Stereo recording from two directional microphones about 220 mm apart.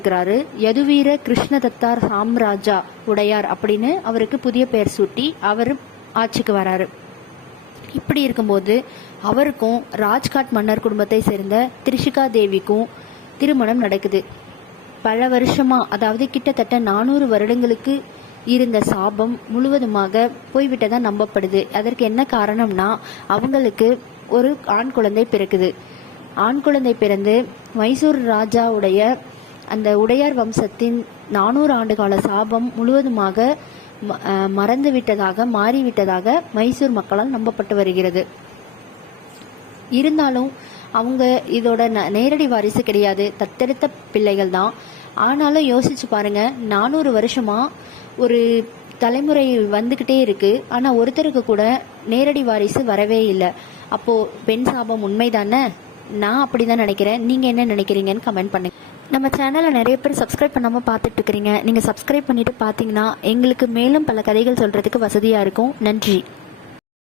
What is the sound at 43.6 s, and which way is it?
A woman's voice, 40° left (ahead or behind).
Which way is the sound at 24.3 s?
40° left (ahead or behind).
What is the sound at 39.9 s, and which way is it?
A woman's voice, 40° left (ahead or behind).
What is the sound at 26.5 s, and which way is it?
A woman's voice, 40° left (ahead or behind).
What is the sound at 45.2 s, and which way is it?
A woman's voice, 35° left (ahead or behind).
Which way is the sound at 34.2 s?
40° left (ahead or behind).